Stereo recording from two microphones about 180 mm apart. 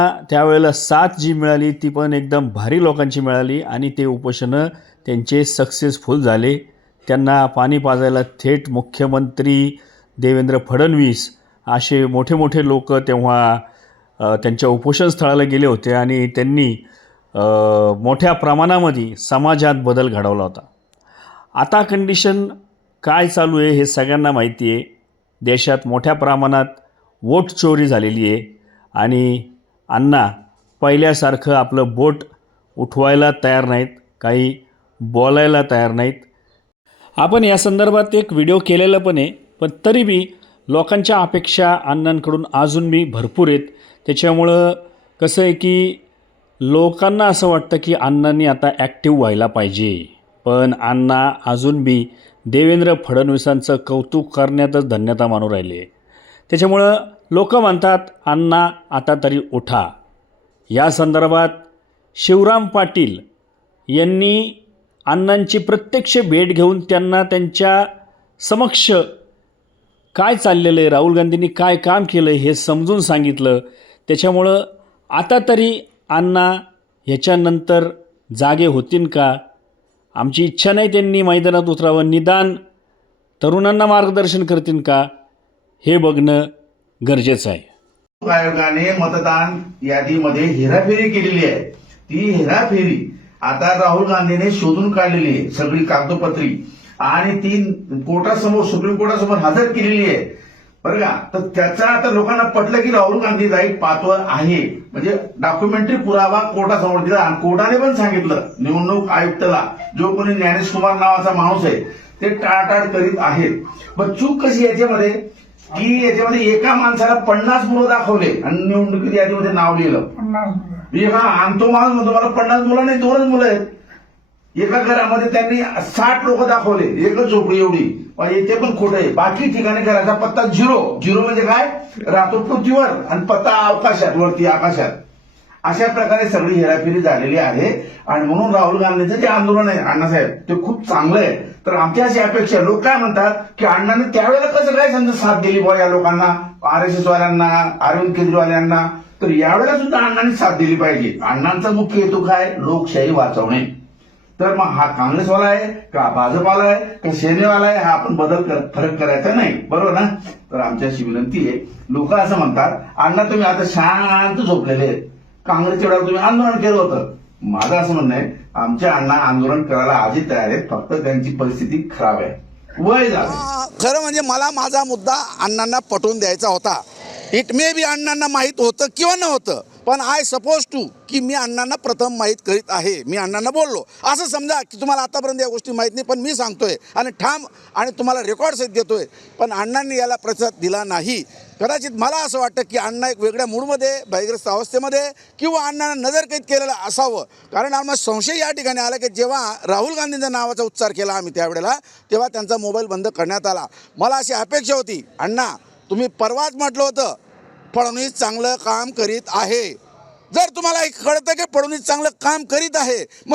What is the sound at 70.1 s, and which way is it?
Speech, 25° left (ahead or behind).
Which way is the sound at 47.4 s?
20° left (ahead or behind).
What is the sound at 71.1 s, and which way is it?
A man's voice, 25° left (ahead or behind).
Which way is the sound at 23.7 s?
25° left (ahead or behind).